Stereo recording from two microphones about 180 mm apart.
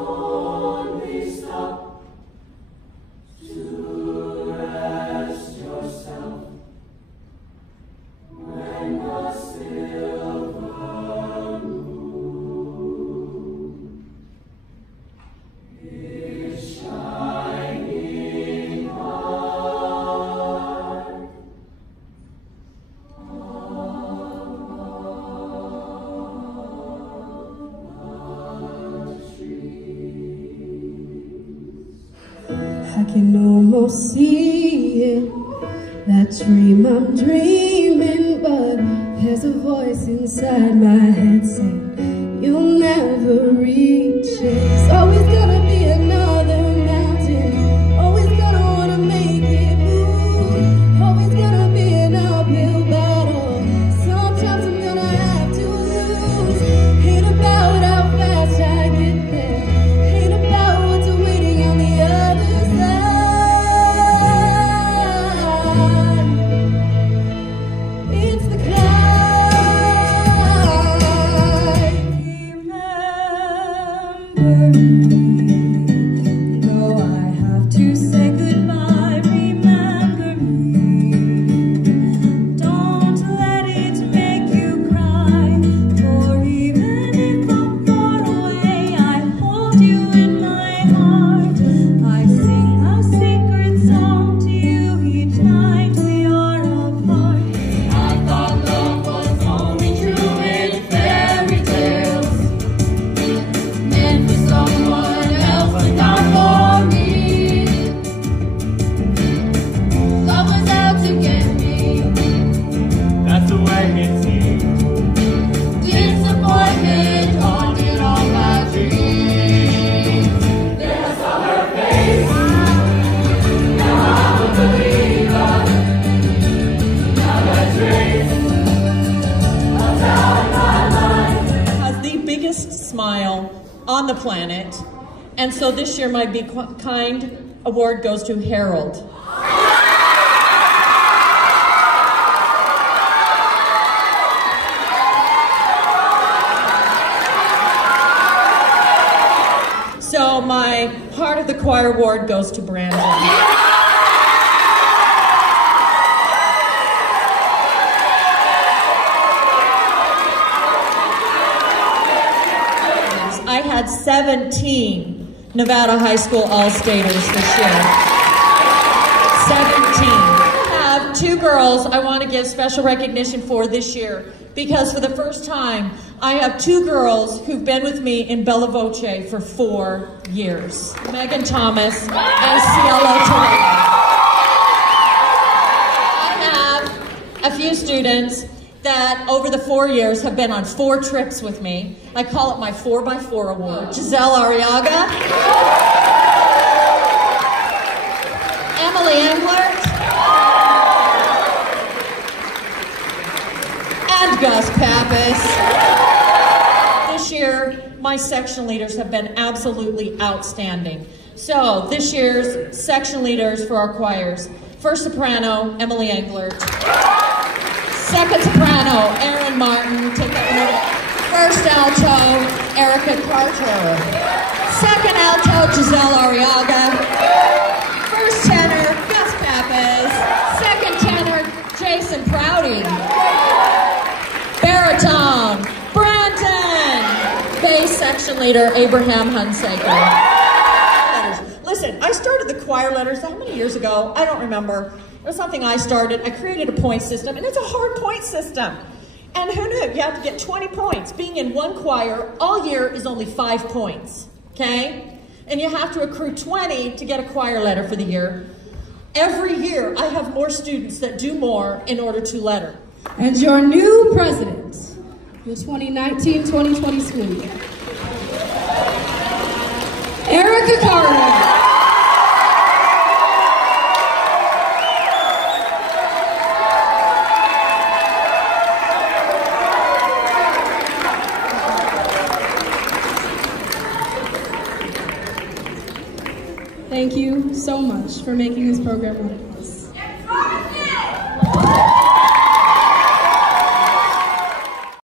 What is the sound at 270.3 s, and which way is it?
A woman's voice, 50° right (ahead or behind).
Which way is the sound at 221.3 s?
45° right (ahead or behind).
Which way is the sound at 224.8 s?
45° right (ahead or behind).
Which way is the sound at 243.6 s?
40° right (ahead or behind).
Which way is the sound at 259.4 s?
40° right (ahead or behind).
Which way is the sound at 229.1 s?
55° right (ahead or behind).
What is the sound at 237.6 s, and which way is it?
A woman's voice, 25° right (ahead or behind).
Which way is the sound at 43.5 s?
40° right (ahead or behind).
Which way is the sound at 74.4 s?
40° right (ahead or behind).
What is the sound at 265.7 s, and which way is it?
A woman's voice, 50° right (ahead or behind).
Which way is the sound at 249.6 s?
40° right (ahead or behind).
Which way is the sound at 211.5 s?
35° right (ahead or behind).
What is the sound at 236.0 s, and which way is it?
Music, 35° right (ahead or behind).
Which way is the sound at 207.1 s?
40° right (ahead or behind).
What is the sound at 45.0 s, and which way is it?
Music, 65° right (ahead or behind).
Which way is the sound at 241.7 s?
40° right (ahead or behind).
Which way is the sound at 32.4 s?
40° right (ahead or behind).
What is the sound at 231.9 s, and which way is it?
Music, 35° right (ahead or behind).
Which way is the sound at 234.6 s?
35° right (ahead or behind).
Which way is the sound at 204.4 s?
35° right (ahead or behind).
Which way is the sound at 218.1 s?
35° right (ahead or behind).